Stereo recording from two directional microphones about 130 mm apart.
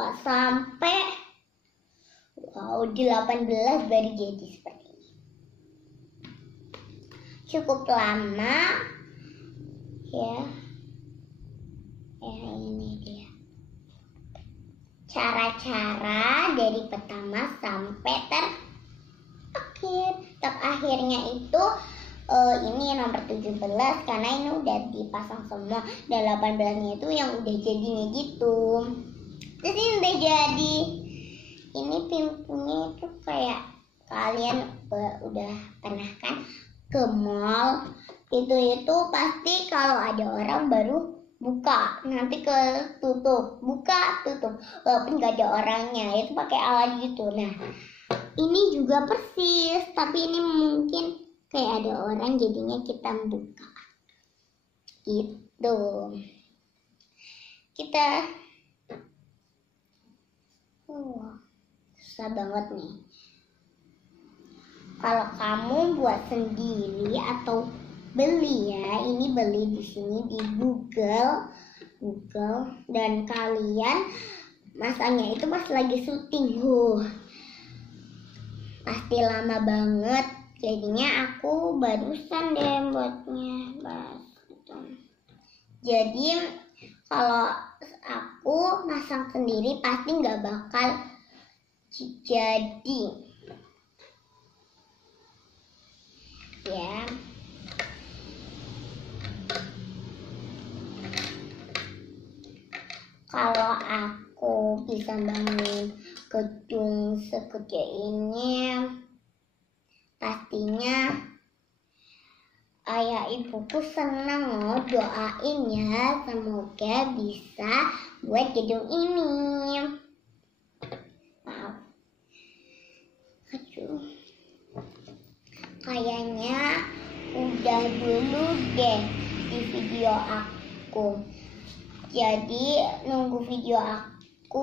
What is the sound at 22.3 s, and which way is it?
Music, 10° left (ahead or behind).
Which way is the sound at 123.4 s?
15° left (ahead or behind).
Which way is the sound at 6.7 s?
15° left (ahead or behind).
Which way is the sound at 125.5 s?
5° left (ahead or behind).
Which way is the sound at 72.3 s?
15° left (ahead or behind).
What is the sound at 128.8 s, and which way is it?
A child's voice, 10° left (ahead or behind).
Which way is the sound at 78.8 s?
10° left (ahead or behind).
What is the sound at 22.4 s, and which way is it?
A child's voice, 10° left (ahead or behind).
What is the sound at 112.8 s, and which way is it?
A child's voice, 5° left (ahead or behind).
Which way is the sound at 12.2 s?
10° left (ahead or behind).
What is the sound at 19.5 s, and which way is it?
A child's voice, 10° left (ahead or behind).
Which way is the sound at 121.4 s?
5° left (ahead or behind).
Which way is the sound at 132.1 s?
5° left (ahead or behind).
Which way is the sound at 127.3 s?
10° left (ahead or behind).